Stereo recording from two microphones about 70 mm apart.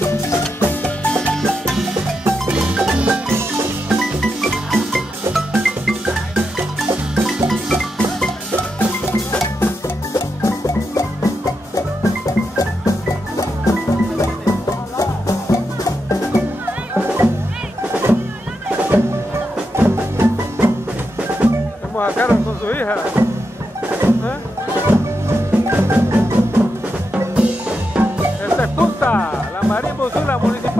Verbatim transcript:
Acabam con su hija. ¿Eh? Esta es Punta, la Marimba Municipal.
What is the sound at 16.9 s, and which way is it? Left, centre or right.
Music, right.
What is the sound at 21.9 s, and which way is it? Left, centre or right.
Music, left.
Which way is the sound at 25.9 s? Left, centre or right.
Right.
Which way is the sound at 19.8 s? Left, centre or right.
Right.